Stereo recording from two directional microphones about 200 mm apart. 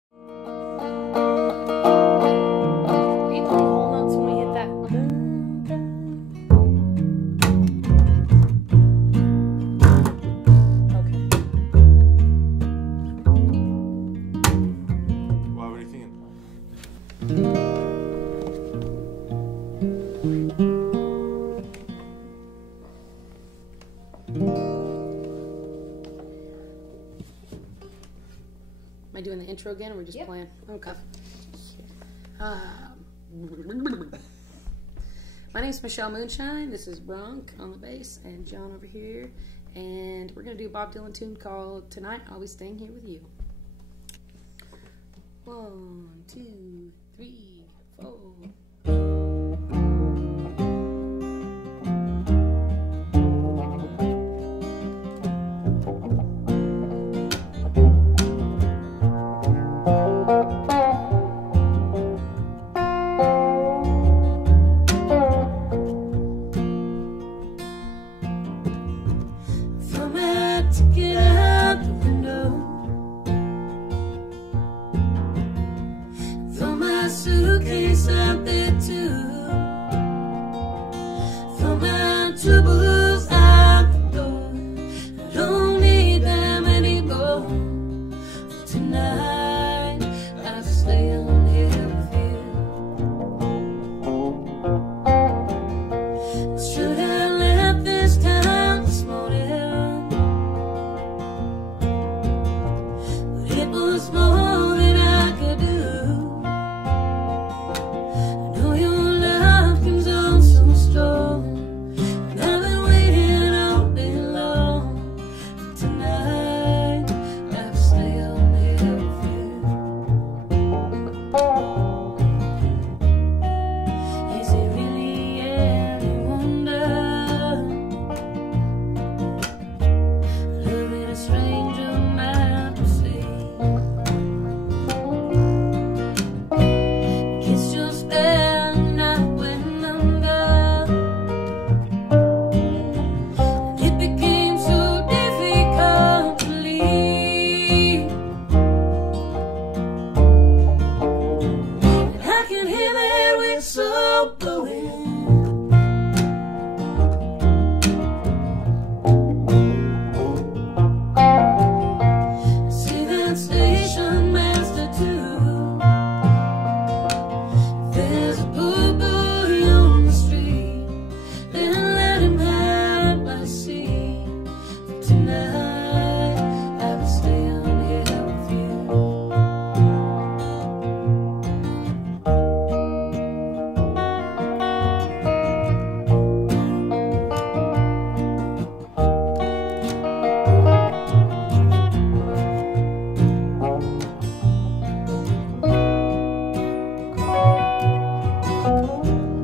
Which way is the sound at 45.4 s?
15° right (ahead or behind).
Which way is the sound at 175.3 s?
15° right (ahead or behind).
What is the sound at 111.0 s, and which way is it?
Music, 15° right (ahead or behind).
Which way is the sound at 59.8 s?
5° left (ahead or behind).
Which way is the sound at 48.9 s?
30° right (ahead or behind).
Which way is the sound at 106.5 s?
Centre (ahead or behind).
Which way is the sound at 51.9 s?
30° right (ahead or behind).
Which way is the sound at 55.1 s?
30° right (ahead or behind).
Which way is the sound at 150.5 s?
Centre (ahead or behind).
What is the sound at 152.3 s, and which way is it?
A capella, 15° right (ahead or behind).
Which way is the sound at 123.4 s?
Centre (ahead or behind).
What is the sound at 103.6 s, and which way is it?
Music, 15° right (ahead or behind).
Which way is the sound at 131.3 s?
15° right (ahead or behind).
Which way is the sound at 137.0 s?
15° right (ahead or behind).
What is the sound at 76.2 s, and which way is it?
Music, 15° right (ahead or behind).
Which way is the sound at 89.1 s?
20° right (ahead or behind).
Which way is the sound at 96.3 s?
15° right (ahead or behind).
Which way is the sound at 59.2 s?
50° right (ahead or behind).